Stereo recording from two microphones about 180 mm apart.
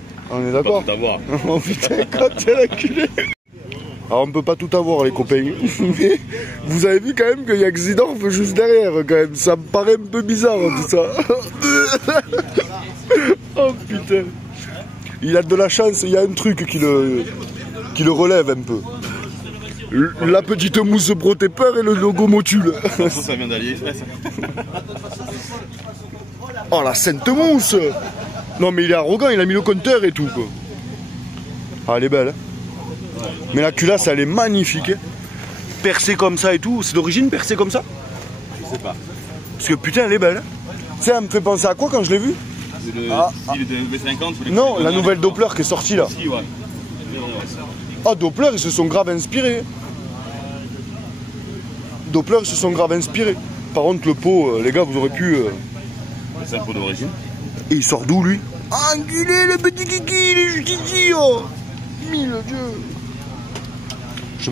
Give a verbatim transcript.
On est d'accord? Oh putain, quand c'est la culée. Alors on peut pas tout avoir les copains, mais vous avez vu quand même qu'il y a Xidorf juste derrière quand même, ça me paraît un peu bizarre tout ça. Oh putain. Il a de la chance, il y a un truc qui le, qui le relève un peu. La petite mousse protépeur et le logo Motul. Ça vient d'AliExpress. Oh la sainte mousse. Non mais il est arrogant, il a mis le compteur et tout quoi. Ah elle est belle hein. Mais la culasse elle est magnifique hein. Percée comme ça et tout, c'est d'origine percée comme ça? Je sais pas. Parce que putain elle est belle hein. Tu sais elle me fait penser à quoi quand je l'ai vue? Le ah, style de V cinquante. Non, la nouvelle Doppler qui est sortie là. Si, ouais. Ah Doppler ils se sont grave inspirés. Doppler ils se sont grave inspirés. Par contre le pot, euh, les gars vous aurez pu... Euh... C'est un pot d'origine. Et il sort d'où lui? Ah, enculé le petit kiki, il est juste ici oh. Mille dieu.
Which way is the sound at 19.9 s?
Centre (ahead or behind).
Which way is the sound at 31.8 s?
10° left (ahead or behind).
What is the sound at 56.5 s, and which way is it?
Speech, 20° left (ahead or behind).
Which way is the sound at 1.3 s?
10° left (ahead or behind).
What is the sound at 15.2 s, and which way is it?
Speech, 10° left (ahead or behind).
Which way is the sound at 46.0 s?
10° right (ahead or behind).